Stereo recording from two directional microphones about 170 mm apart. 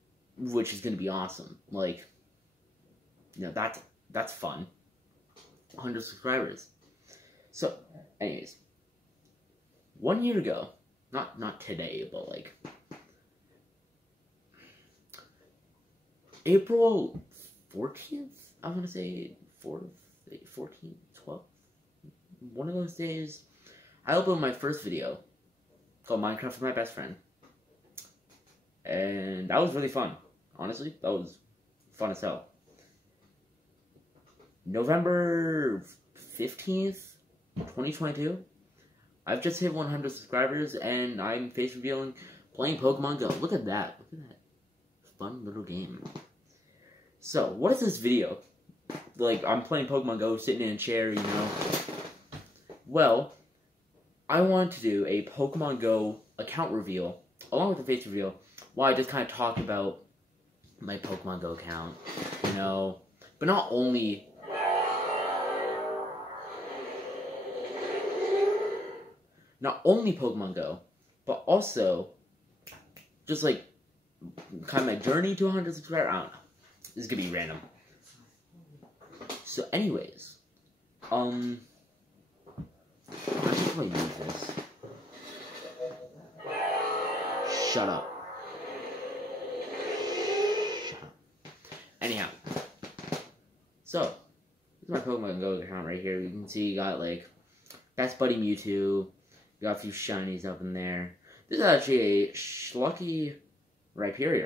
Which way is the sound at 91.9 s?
10° right (ahead or behind).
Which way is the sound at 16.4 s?
15° right (ahead or behind).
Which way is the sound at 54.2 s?
15° right (ahead or behind).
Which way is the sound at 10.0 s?
15° right (ahead or behind).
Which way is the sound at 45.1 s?
20° right (ahead or behind).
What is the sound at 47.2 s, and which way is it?
Speech, 15° right (ahead or behind).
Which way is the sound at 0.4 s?
15° right (ahead or behind).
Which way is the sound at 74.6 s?
15° right (ahead or behind).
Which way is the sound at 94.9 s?
15° right (ahead or behind).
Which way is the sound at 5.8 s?
15° right (ahead or behind).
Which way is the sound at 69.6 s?
15° right (ahead or behind).